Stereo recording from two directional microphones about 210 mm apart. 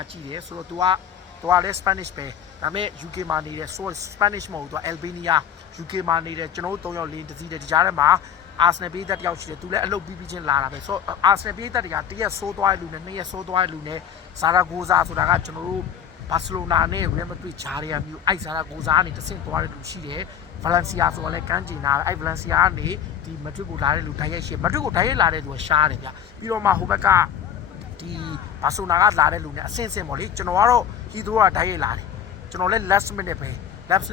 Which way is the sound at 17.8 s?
20° right (ahead or behind).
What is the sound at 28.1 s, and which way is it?
Speech, 25° right (ahead or behind).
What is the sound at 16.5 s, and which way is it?
Speech, 20° right (ahead or behind).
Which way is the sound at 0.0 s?
25° right (ahead or behind).